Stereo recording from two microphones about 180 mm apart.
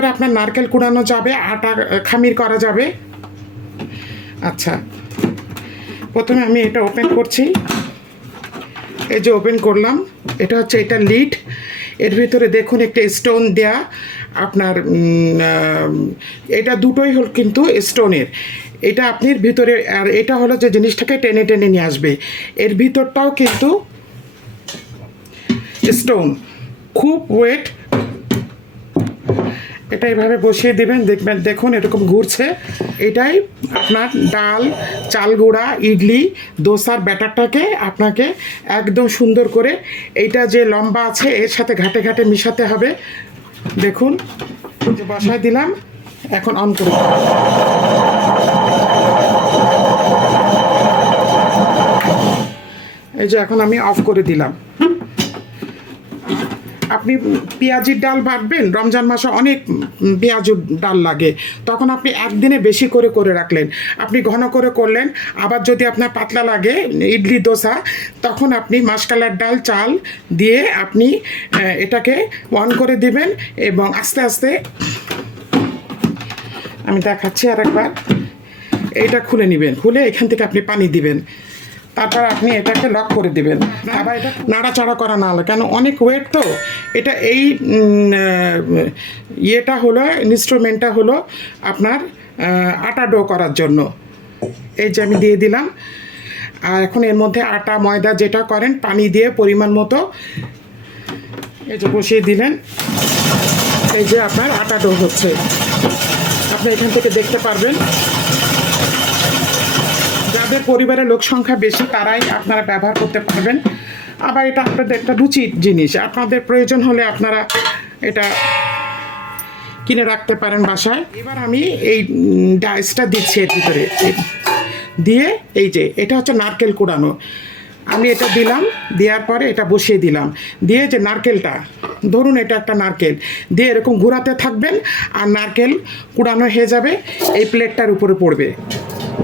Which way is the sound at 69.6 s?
55° left (ahead or behind).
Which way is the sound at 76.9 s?
60° left (ahead or behind).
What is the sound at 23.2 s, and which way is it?
Speech, 40° left (ahead or behind).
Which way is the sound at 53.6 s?
55° left (ahead or behind).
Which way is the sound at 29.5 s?
65° left (ahead or behind).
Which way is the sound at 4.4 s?
55° left (ahead or behind).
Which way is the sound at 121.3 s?
50° left (ahead or behind).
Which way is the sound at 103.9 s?
25° left (ahead or behind).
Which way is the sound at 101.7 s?
50° left (ahead or behind).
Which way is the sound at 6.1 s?
55° left (ahead or behind).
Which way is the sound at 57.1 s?
60° left (ahead or behind).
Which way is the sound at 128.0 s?
60° left (ahead or behind).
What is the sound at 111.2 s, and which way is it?
Speech, 50° left (ahead or behind).